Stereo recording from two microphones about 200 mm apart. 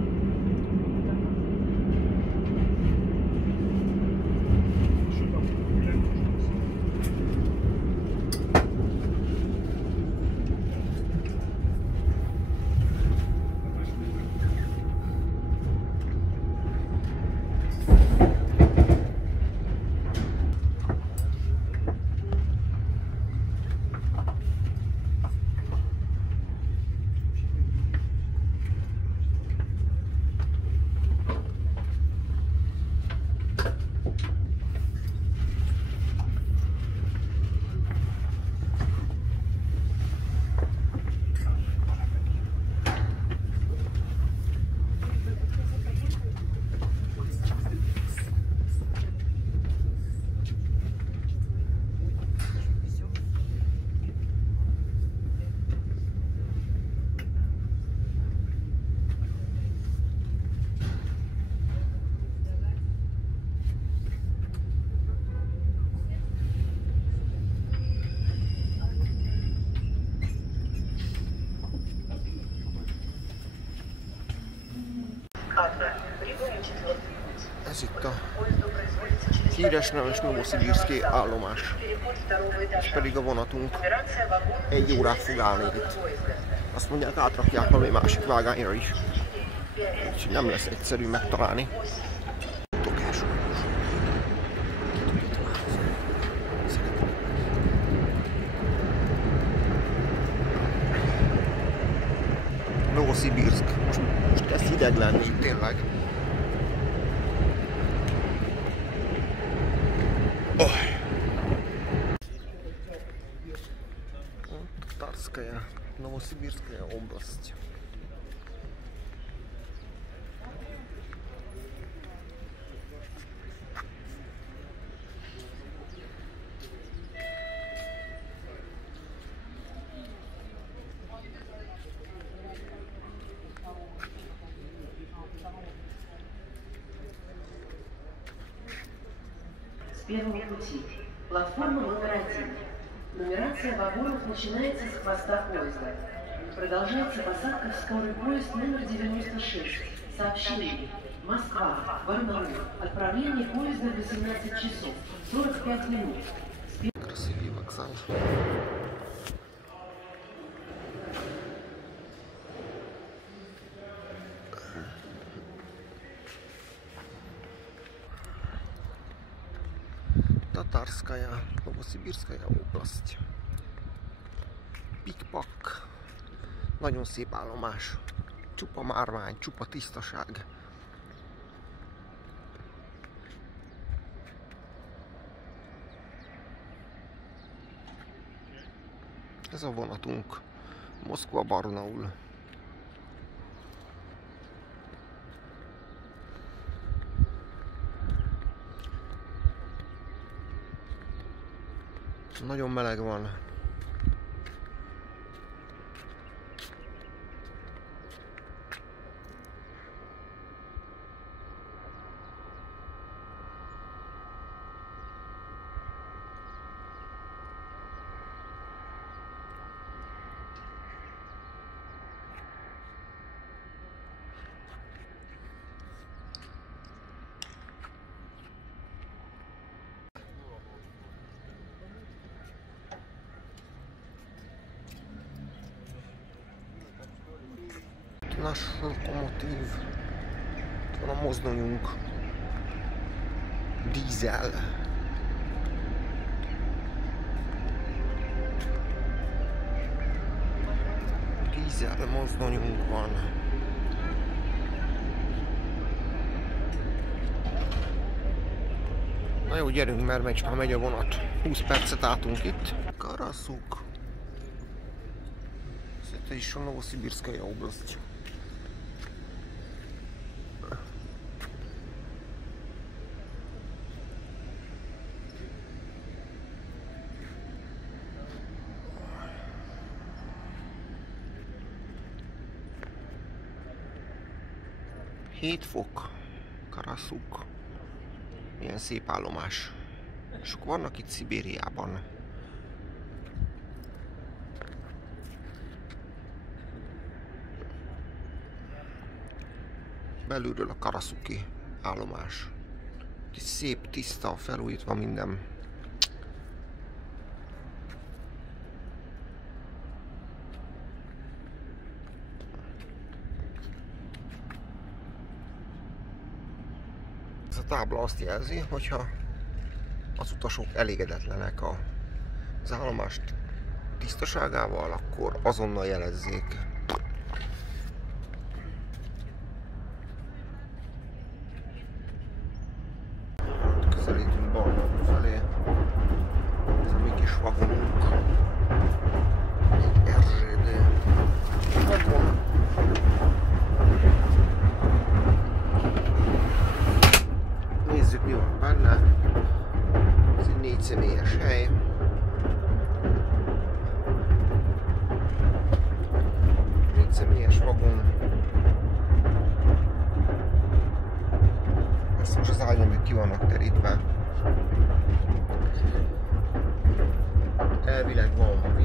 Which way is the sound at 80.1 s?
20° left (ahead or behind).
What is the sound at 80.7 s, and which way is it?
Speech, centre (ahead or behind).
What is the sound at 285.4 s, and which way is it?
Speech, 5° right (ahead or behind).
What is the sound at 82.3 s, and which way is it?
Speech, 50° right (ahead or behind).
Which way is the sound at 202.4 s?
5° left (ahead or behind).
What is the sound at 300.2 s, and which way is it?
Speech, 5° right (ahead or behind).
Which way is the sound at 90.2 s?
10° right (ahead or behind).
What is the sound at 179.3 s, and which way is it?
Speech, 20° left (ahead or behind).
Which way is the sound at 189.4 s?
5° right (ahead or behind).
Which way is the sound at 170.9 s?
Centre (ahead or behind).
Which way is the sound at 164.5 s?
Centre (ahead or behind).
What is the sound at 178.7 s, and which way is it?
Speech, 10° left (ahead or behind).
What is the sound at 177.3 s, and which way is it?
Speech, centre (ahead or behind).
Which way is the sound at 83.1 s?
Centre (ahead or behind).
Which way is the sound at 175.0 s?
20° left (ahead or behind).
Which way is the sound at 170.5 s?
Centre (ahead or behind).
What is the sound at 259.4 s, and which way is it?
Speech, 5° right (ahead or behind).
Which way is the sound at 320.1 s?
Centre (ahead or behind).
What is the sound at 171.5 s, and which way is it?
Speech, 20° left (ahead or behind).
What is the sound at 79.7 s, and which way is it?
Speech, 5° left (ahead or behind).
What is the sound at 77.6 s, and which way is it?
Speech, centre (ahead or behind).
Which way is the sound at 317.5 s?
5° right (ahead or behind).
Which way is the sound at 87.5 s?
Centre (ahead or behind).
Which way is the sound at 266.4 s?
5° left (ahead or behind).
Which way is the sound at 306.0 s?
5° left (ahead or behind).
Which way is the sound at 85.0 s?
10° left (ahead or behind).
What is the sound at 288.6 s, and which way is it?
Speech, 5° right (ahead or behind).